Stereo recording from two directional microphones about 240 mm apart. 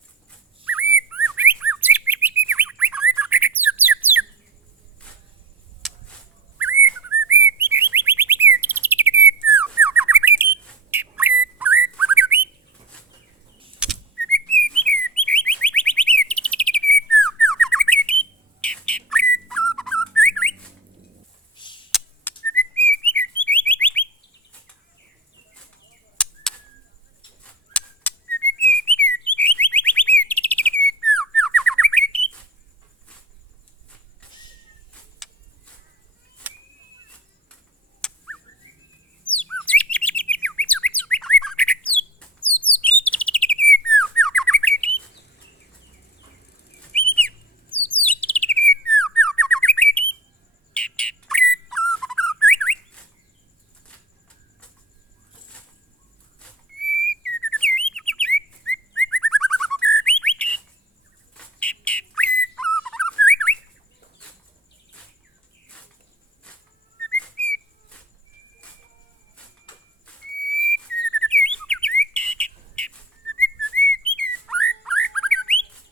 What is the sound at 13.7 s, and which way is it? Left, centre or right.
Whistle, centre.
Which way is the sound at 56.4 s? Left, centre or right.
Centre.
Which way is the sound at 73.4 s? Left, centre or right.
Centre.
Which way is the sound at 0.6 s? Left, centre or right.
Centre.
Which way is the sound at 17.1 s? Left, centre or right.
Centre.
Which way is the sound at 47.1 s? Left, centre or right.
Centre.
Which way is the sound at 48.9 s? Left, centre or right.
Centre.